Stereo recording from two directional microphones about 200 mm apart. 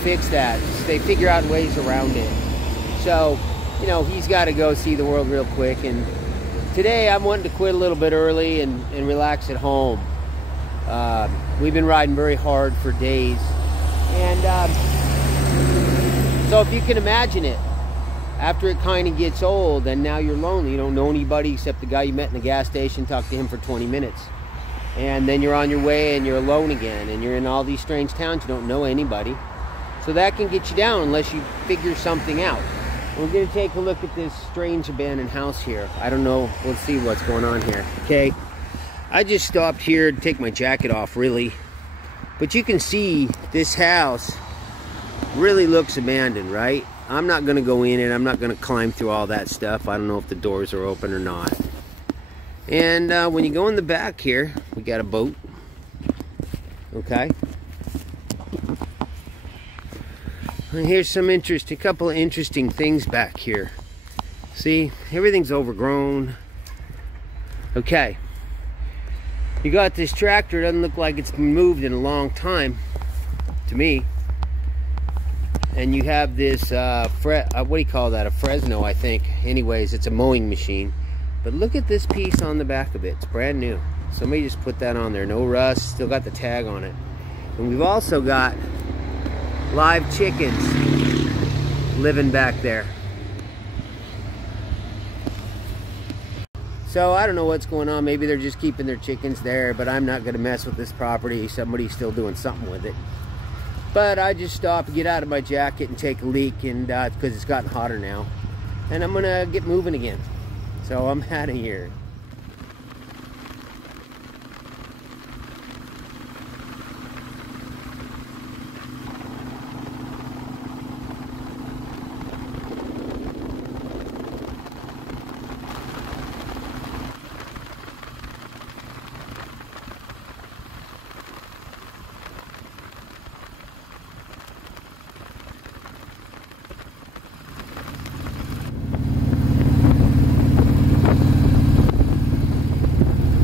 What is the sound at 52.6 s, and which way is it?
Speech, 15° left (ahead or behind).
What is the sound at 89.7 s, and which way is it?
Speech, 10° left (ahead or behind).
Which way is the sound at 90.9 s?
20° left (ahead or behind).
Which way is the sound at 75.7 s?
5° left (ahead or behind).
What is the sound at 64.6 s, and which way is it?
Speech, 20° left (ahead or behind).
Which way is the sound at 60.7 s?
15° left (ahead or behind).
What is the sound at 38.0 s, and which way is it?
Speech, 35° left (ahead or behind).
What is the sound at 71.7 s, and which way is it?
Speech, 10° left (ahead or behind).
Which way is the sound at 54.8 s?
Centre (ahead or behind).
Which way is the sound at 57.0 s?
20° left (ahead or behind).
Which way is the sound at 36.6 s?
50° left (ahead or behind).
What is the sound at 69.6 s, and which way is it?
Speech, 10° left (ahead or behind).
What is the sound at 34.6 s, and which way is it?
Speech, 5° left (ahead or behind).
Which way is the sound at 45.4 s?
10° left (ahead or behind).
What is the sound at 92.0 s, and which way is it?
Speech, 5° left (ahead or behind).